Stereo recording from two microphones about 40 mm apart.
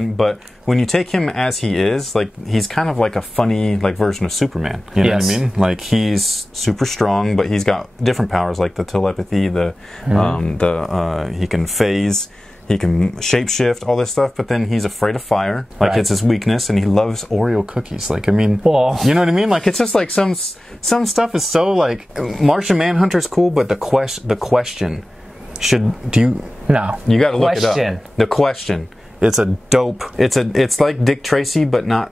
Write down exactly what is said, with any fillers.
But when you take him as he is, like, he's kind of like a funny, like, version of Superman. You know yes. what I mean? Like, he's super strong, but he's got different powers, like the telepathy, the, mm-hmm. um, the, uh, he can phase, he can shapeshift, all this stuff, but then he's afraid of fire. Like, right. it's his weakness, and he loves Oreo cookies. Like, I mean, Whoa. you know what I mean? Like, it's just like some, some stuff is so, like, Martian Manhunter's cool, but the quest, the question should, do you, no, you gotta look question. it up. The question. It's a dope, it's a, it's like Dick Tracy, but not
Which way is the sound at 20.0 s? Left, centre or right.
Centre.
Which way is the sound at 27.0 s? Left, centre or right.
Centre.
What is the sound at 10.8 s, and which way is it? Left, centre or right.
Speech, centre.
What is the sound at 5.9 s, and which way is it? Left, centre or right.
Speech, centre.